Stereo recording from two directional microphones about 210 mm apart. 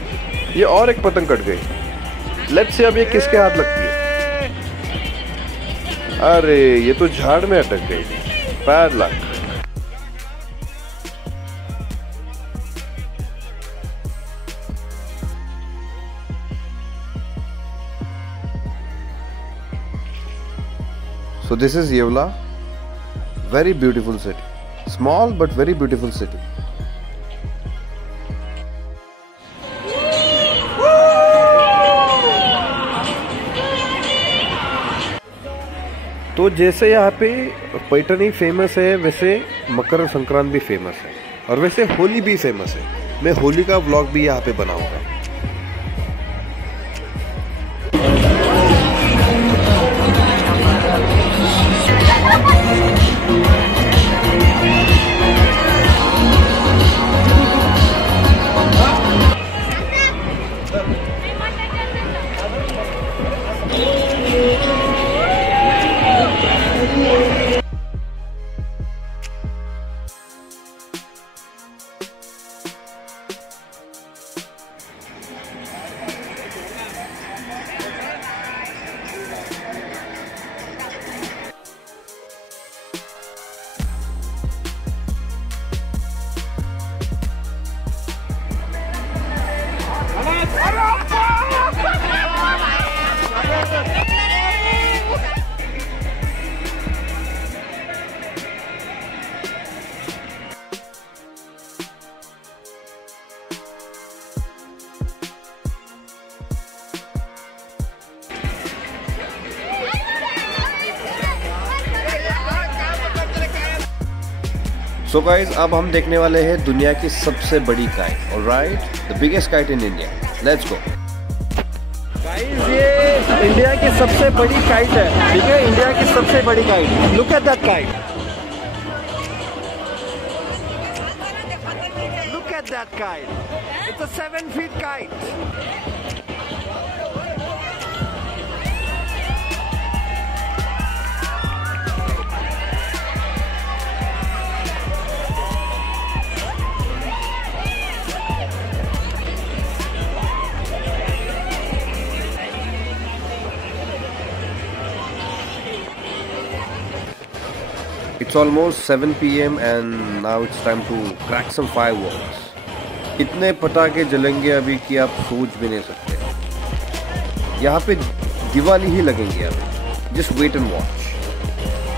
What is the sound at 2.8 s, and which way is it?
Speech, 10° right (ahead or behind).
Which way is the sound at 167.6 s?
20° right (ahead or behind).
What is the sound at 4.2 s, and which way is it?
Music, 5° right (ahead or behind).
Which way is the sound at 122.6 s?
10° right (ahead or behind).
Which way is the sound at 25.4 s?
15° right (ahead or behind).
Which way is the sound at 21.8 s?
20° right (ahead or behind).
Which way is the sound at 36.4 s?
10° right (ahead or behind).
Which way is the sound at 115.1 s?
25° right (ahead or behind).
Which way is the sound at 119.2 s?
20° right (ahead or behind).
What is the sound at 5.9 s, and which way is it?
Speech, 5° right (ahead or behind).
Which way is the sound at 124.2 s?
15° right (ahead or behind).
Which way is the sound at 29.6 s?
20° left (ahead or behind).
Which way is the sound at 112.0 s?
Centre (ahead or behind).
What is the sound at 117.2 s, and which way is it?
Speech, centre (ahead or behind).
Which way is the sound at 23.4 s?
20° right (ahead or behind).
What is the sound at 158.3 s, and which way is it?
Speech, 20° right (ahead or behind).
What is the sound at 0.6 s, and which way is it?
Speech, 10° right (ahead or behind).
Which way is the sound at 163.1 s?
15° right (ahead or behind).